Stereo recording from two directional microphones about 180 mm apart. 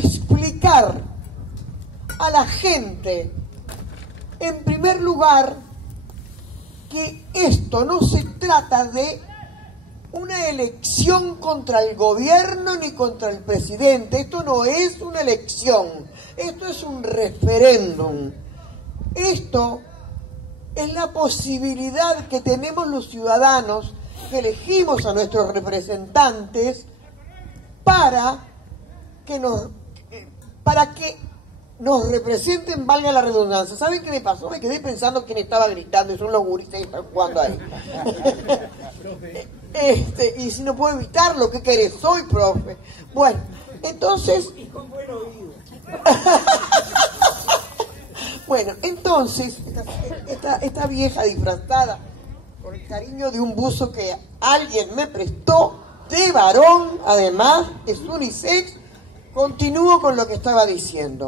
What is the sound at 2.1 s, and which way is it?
A woman's voice, 30° right (ahead or behind).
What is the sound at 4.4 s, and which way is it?
A woman's voice, 30° right (ahead or behind).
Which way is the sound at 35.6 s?
30° right (ahead or behind).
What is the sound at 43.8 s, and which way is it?
A woman's voice, 30° right (ahead or behind).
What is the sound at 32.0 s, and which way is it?
Speech, 30° right (ahead or behind).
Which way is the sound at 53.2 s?
30° right (ahead or behind).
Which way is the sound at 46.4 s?
30° right (ahead or behind).